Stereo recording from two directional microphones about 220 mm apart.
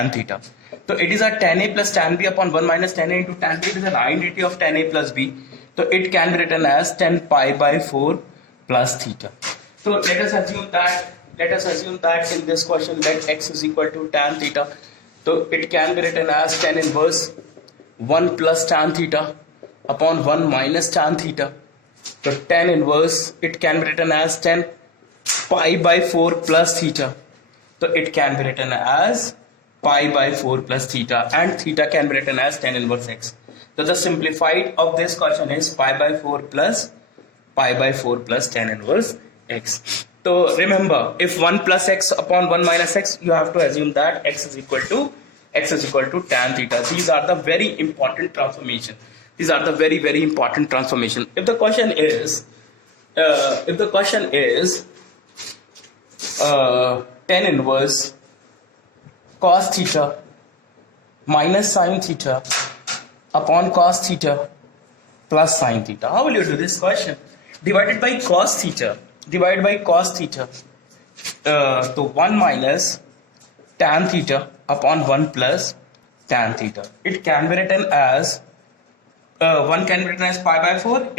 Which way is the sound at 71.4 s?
45° left (ahead or behind).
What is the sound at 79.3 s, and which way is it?
A man's voice, 45° left (ahead or behind).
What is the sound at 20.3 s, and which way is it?
Speech, 45° left (ahead or behind).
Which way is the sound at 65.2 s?
40° left (ahead or behind).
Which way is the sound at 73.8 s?
45° left (ahead or behind).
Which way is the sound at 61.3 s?
35° left (ahead or behind).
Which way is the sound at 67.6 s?
45° left (ahead or behind).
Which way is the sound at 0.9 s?
45° left (ahead or behind).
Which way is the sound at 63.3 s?
40° left (ahead or behind).